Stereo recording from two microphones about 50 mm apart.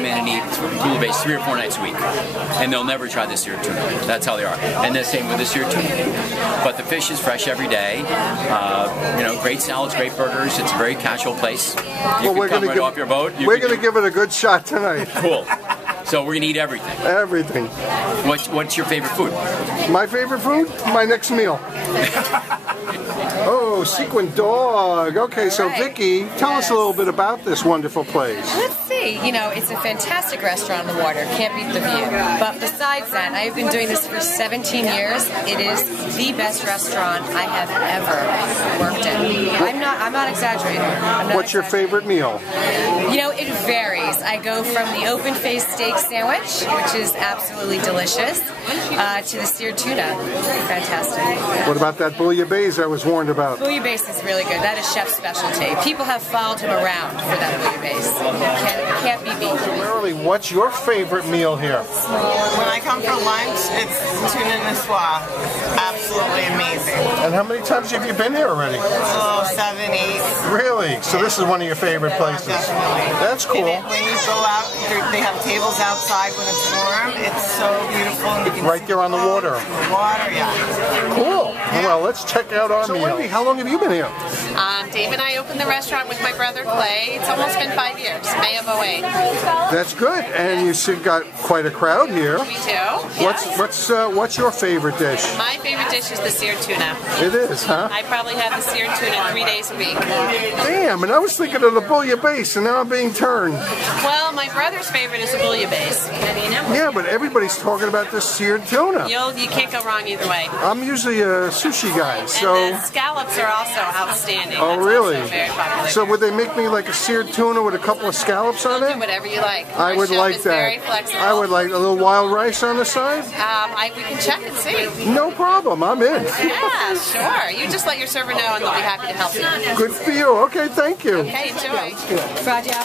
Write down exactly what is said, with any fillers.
Humanity Pool Base three or four nights a week, and they'll never try this year tuna. That's how they are, and the same with this year tuna. But the fish is fresh every day. Uh, you know, great salads, great burgers. It's a very casual place. You well, can we're come right give, off your boat. You we're going to give it a good shot tonight. Cool. So we're going to eat everything. Everything. What, what's your favorite food? My favorite food? My next meal. Oh, Sequin Dog. Okay, so right. Vicki, tell yes. us a little bit about this wonderful place. Let's see. You know, it's a fantastic restaurant on the water. Can't beat the view. But besides that, I've been doing this for seventeen years. It is the best restaurant I have ever worked in. I'm not. I'm not exaggerating. I'm not What's your favorite meal? You know, it varies. I go from the open-faced steak sandwich, which is absolutely delicious, uh, to the seared tuna. Fantastic. What about that bouillabaisse I was warned about? Bouillabaisse is really good. That is chef's specialty. People have followed him around for that bouillabaisse. Can't, can't be beat. Primarily, what's your favorite meal here? When I come for lunch, it's tuna niçoise. Absolutely amazing. And how many times have you been here already? Oh, seven, eight. Really? So this is one of your favorite places? Definitely. That's cool. It, when you go out, they have tables outside when it's warm. It's so beautiful. And you can right there on the water. The water, yeah. Cool. Yeah. Well, let's check out our so meal. Wendy, how long have you been here? Um, Dave and I opened the restaurant with my brother Clay. It's almost been five years, May of oh eight. That's good. And you've got quite a crowd here. We do. What's yes. what's uh, what's your favorite dish? My favorite dish is the seared tuna. It is, huh? I probably have the seared tuna three days a week. Damn, and I was thinking of the bouillabaisse, and now I'm being turned. Well, my brother's favorite is the bouillabaisse. Yeah, but everybody's talking about this seared tuna. You'll, you can't go wrong either way. I'm usually a sushi guy, so... And the scallops are also outstanding. Oh, That's really? Also very popular. So would they make me like a seared tuna with a couple of scallops on it? Do whatever you like. I Our would like that. Very flexible. I would like a little wild rice on the side. Um, I, we can check and see. No problem. I'm in. Yeah, sure. You just let your server know and they'll be happy to help you. Good for you. Okay, thank you. Okay, enjoy.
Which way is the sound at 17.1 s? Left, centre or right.
Centre.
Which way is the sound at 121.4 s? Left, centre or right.
Centre.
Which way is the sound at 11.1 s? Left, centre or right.
Centre.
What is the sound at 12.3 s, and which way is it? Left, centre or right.
Speech, centre.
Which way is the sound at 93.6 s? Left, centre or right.
Left.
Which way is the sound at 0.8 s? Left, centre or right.
Centre.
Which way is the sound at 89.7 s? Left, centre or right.
Left.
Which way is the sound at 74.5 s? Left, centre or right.
Centre.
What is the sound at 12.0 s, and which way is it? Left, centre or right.
Speech, right.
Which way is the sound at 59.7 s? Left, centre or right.
Centre.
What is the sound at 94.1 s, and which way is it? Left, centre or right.
Speech, centre.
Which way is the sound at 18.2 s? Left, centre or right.
Centre.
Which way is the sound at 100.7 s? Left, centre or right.
Centre.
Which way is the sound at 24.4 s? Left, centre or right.
Left.